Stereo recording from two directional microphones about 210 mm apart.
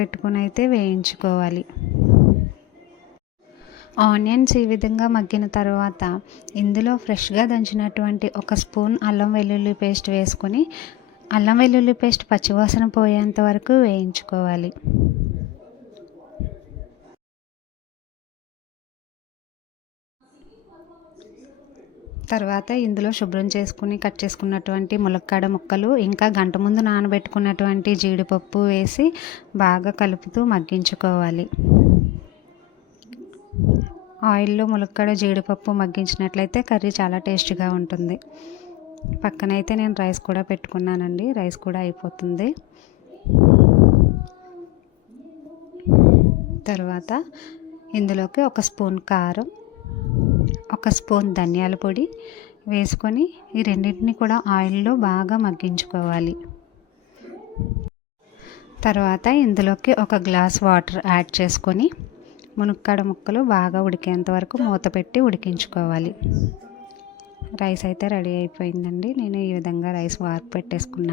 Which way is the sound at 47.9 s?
40° left (ahead or behind).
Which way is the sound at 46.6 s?
40° left (ahead or behind).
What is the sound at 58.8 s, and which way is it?
Speech, 45° left (ahead or behind).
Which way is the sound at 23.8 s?
40° left (ahead or behind).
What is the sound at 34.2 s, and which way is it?
Speech, 40° left (ahead or behind).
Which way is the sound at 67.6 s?
40° left (ahead or behind).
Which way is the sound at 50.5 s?
40° left (ahead or behind).